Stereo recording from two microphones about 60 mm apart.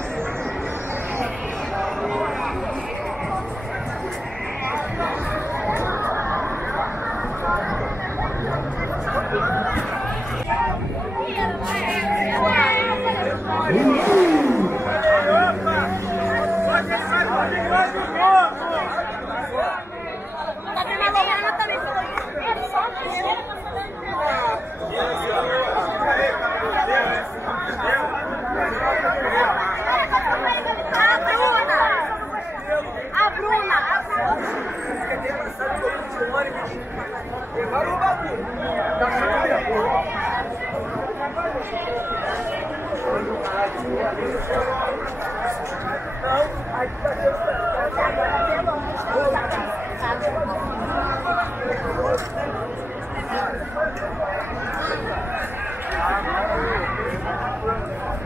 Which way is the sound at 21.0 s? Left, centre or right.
Left.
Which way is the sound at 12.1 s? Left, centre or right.
Left.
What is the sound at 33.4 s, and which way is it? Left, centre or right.
Chatter, left.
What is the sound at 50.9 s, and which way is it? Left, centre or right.
Chatter, right.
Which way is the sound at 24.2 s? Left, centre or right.
Right.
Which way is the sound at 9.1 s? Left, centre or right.
Right.